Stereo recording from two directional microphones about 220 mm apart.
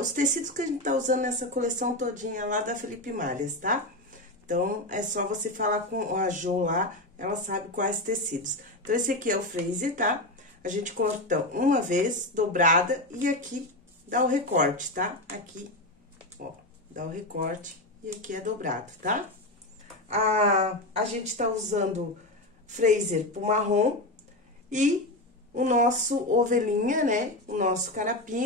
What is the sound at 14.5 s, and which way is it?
A woman's voice, 35° right (ahead or behind).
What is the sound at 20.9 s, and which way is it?
A woman's voice, 30° right (ahead or behind).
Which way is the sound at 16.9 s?
35° right (ahead or behind).